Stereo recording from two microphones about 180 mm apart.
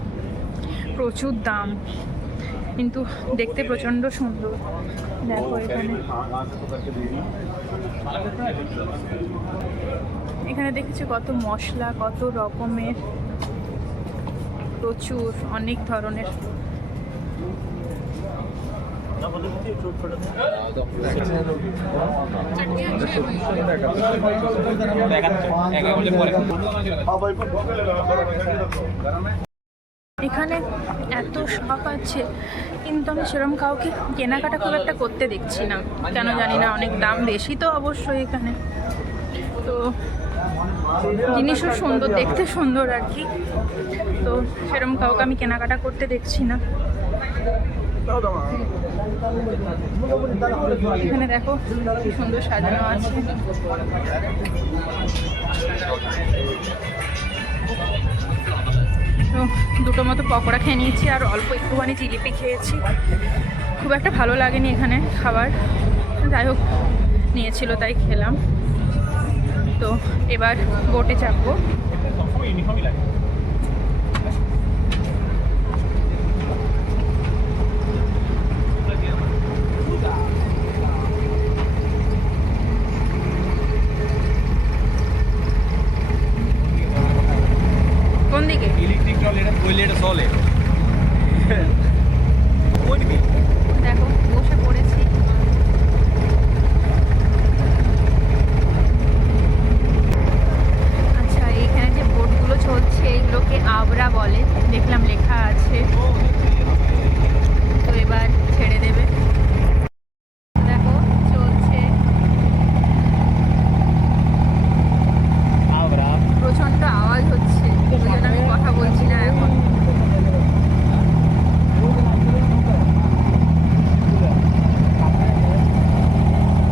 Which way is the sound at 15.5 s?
5° right (ahead or behind).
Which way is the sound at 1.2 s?
Centre (ahead or behind).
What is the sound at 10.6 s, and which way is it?
Speech, 10° right (ahead or behind).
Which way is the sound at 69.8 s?
Centre (ahead or behind).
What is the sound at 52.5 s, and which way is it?
Speech, 25° right (ahead or behind).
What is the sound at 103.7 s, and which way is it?
Vehicle, 10° left (ahead or behind).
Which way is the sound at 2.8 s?
Centre (ahead or behind).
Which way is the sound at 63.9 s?
Centre (ahead or behind).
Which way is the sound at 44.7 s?
Centre (ahead or behind).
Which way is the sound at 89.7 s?
45° left (ahead or behind).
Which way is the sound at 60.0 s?
Centre (ahead or behind).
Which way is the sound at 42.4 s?
Centre (ahead or behind).